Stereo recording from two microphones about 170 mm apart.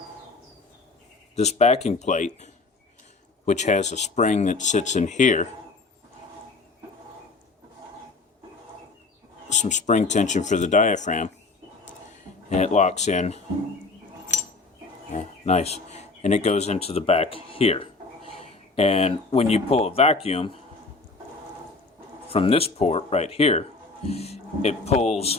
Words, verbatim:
this backing plate, which has a spring that sits in here, some spring tension for the diaphragm, and it locks in. Yeah, nice. And it goes into the back here. And when you pull a vacuum from this port right here, it pulls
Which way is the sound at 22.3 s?
35° left (ahead or behind).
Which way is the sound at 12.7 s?
40° left (ahead or behind).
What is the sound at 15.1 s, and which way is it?
Speech, 40° left (ahead or behind).